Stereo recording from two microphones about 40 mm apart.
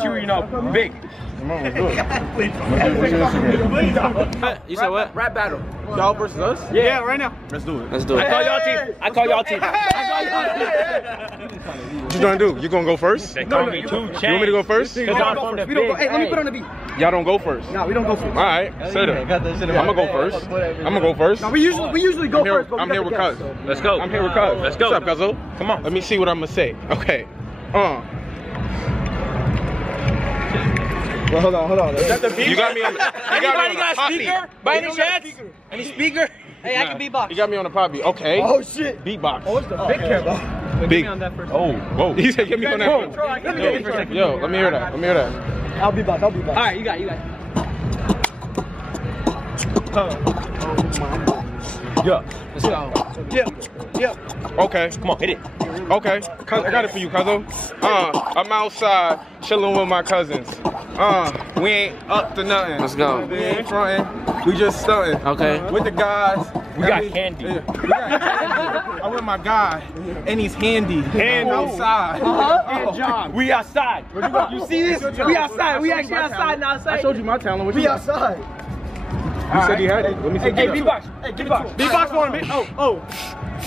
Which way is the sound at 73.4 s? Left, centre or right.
Centre.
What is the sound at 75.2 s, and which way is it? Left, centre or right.
A man's voice, right.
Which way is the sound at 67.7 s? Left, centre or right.
Left.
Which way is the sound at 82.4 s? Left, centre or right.
Centre.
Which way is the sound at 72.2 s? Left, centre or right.
Left.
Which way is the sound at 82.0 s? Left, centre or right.
Centre.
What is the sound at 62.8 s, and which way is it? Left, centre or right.
A man's voice, centre.